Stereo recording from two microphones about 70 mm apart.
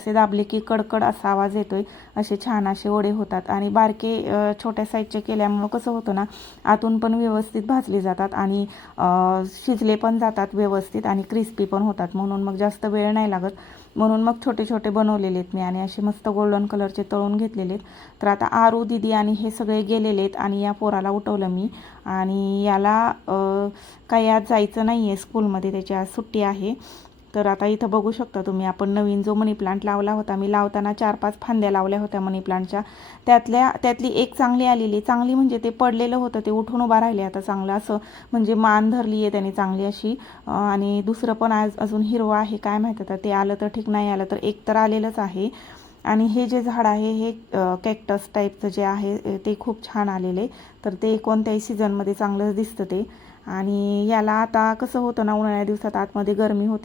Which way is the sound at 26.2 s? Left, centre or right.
Left.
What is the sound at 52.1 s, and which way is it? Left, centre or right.
A woman's voice, left.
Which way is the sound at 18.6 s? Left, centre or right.
Left.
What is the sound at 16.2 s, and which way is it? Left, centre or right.
Speech, left.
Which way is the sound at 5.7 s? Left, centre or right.
Left.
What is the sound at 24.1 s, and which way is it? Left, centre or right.
A woman's voice, left.